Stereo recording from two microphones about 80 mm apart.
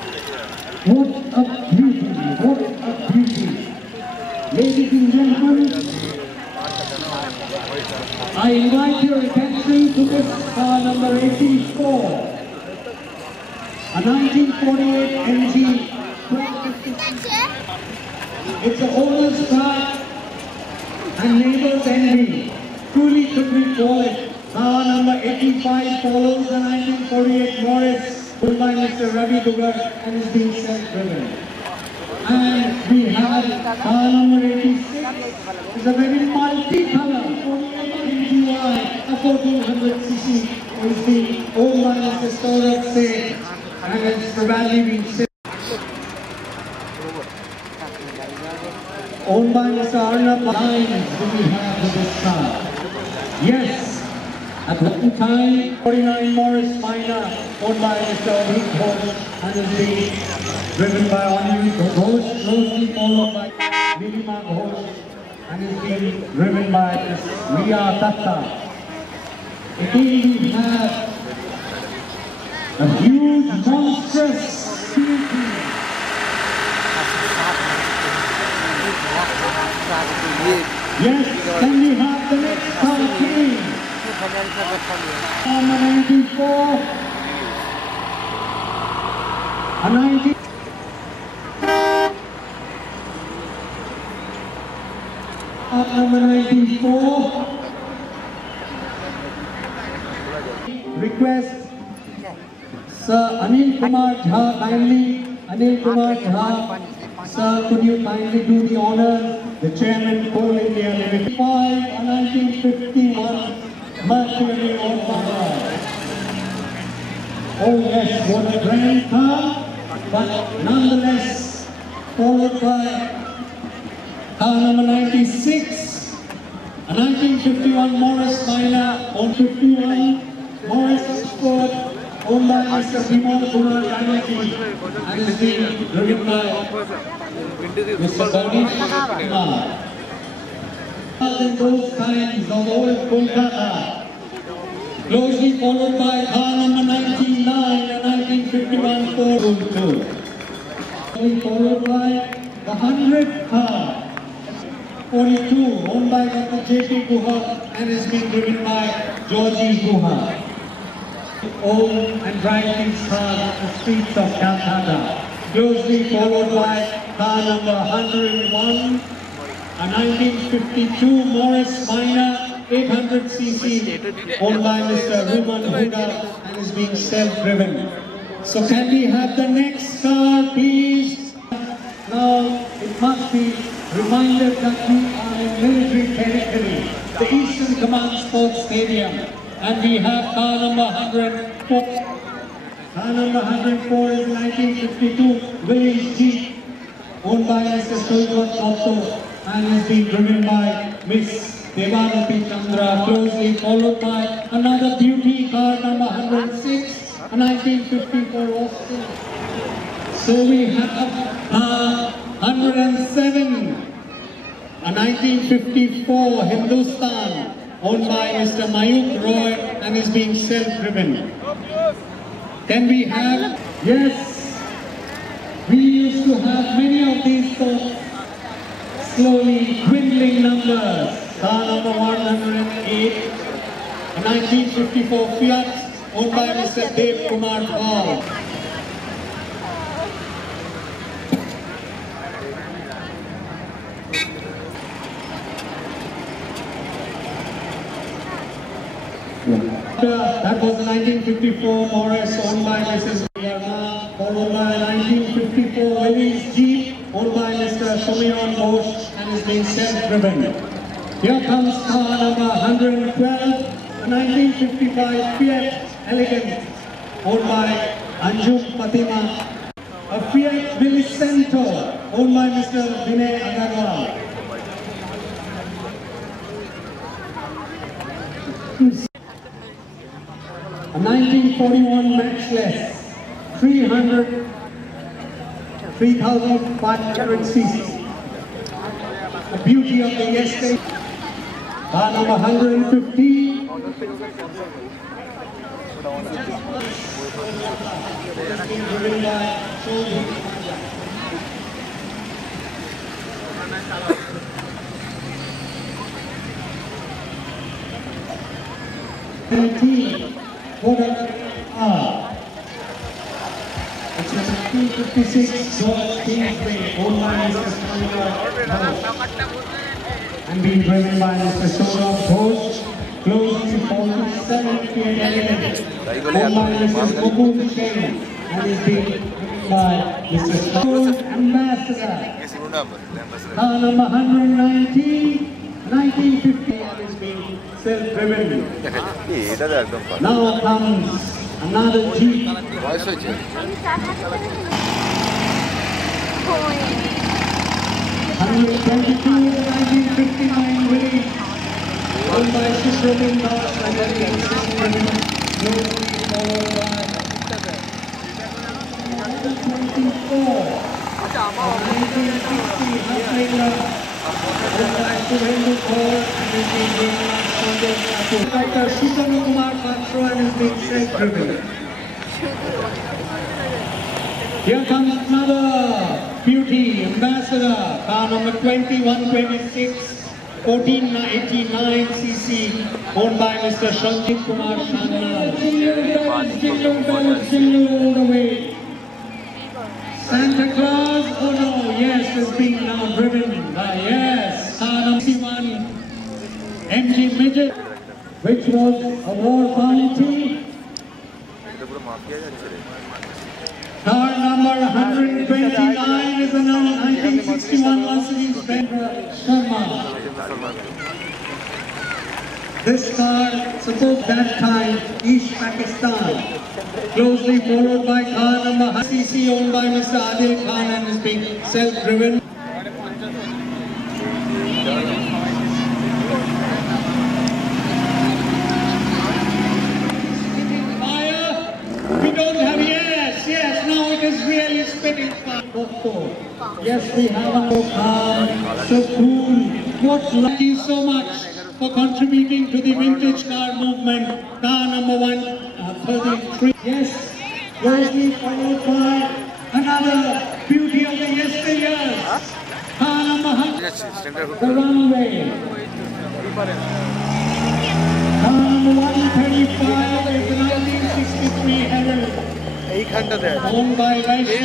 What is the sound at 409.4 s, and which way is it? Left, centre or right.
Music, centre.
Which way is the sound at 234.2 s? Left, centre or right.
Centre.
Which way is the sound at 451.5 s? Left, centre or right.
Centre.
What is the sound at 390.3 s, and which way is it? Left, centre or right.
A man's voice, left.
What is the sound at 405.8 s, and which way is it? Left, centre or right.
A man's voice, centre.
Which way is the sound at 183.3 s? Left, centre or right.
Centre.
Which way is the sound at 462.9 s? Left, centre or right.
Centre.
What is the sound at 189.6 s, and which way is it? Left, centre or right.
A man's voice, left.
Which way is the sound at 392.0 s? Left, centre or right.
Left.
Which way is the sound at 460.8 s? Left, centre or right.
Left.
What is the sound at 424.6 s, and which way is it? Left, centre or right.
Vehicle, centre.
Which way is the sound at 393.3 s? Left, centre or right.
Left.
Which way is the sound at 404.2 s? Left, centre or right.
Centre.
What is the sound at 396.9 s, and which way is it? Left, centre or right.
A man's voice, left.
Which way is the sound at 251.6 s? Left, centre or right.
Left.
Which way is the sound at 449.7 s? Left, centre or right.
Left.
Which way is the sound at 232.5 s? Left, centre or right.
Centre.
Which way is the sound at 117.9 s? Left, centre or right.
Left.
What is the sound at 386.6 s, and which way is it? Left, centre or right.
A man's voice, centre.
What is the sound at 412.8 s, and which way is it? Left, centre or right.
A man's voice, left.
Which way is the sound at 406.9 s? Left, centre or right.
Left.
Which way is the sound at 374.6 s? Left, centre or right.
Left.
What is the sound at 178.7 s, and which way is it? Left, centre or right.
Speech, centre.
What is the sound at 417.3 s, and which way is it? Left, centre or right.
Music, centre.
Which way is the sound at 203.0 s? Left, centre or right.
Left.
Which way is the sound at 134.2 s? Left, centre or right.
Left.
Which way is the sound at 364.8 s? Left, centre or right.
Centre.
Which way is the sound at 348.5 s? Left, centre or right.
Centre.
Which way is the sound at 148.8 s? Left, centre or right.
Left.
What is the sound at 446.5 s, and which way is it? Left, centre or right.
Speech, left.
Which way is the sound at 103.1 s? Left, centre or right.
Centre.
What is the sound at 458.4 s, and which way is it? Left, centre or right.
Vehicle, left.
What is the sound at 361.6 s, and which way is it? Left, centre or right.
Vehicle, centre.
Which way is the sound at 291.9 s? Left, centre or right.
Left.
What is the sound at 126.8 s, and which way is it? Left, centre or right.
A man's voice, centre.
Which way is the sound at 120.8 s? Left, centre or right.
Centre.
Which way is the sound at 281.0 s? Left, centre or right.
Left.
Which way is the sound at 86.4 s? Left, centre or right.
Centre.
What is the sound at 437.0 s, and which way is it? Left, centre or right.
A man's voice, left.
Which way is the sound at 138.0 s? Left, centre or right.
Left.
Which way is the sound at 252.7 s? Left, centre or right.
Left.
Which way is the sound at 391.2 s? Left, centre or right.
Centre.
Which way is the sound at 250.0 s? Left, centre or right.
Left.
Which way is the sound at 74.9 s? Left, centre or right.
Centre.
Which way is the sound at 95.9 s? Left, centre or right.
Centre.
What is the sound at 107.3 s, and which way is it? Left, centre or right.
A capella, centre.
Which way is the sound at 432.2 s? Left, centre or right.
Centre.